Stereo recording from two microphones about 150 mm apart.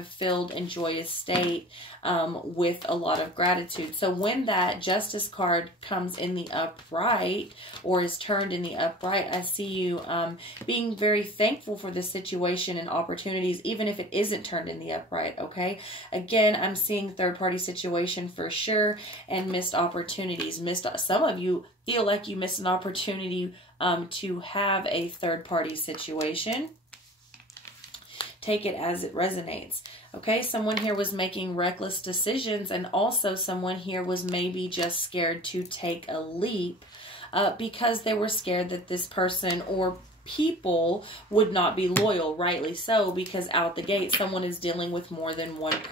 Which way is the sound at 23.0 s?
40° left (ahead or behind).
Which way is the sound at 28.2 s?
40° left (ahead or behind).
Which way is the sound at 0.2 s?
35° left (ahead or behind).